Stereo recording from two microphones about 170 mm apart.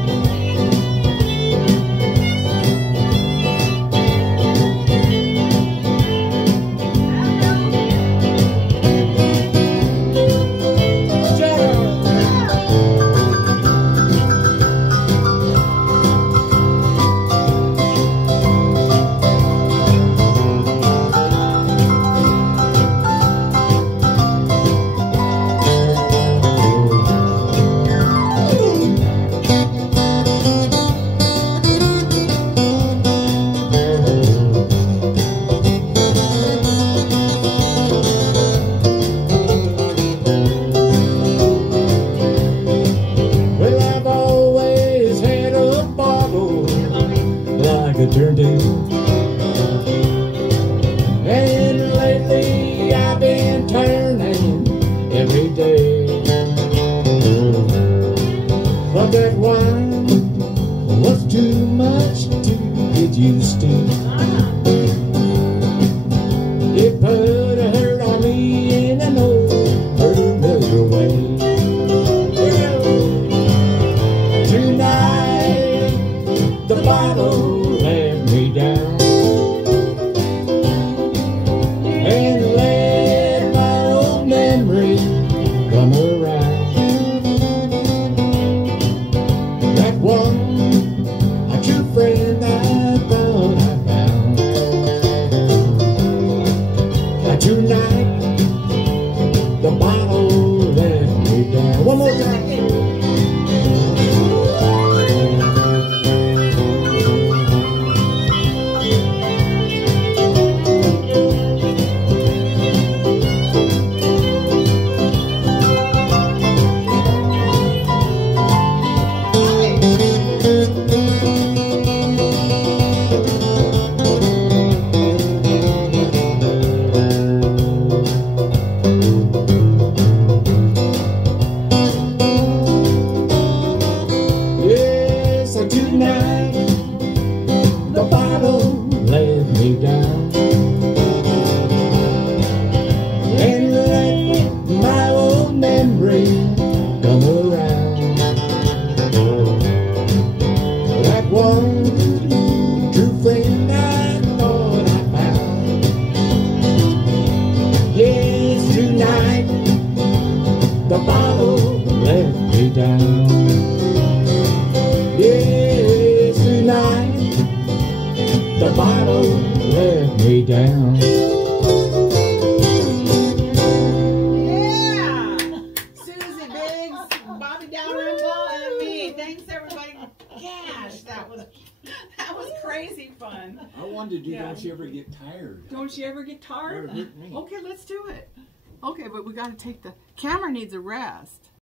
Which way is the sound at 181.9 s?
5° left (ahead or behind).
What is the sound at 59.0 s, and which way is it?
Music, 50° right (ahead or behind).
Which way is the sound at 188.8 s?
10° right (ahead or behind).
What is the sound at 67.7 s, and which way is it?
Music, 45° right (ahead or behind).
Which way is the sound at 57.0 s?
50° right (ahead or behind).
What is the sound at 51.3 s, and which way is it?
Music, 50° right (ahead or behind).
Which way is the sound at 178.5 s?
5° left (ahead or behind).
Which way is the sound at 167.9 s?
50° right (ahead or behind).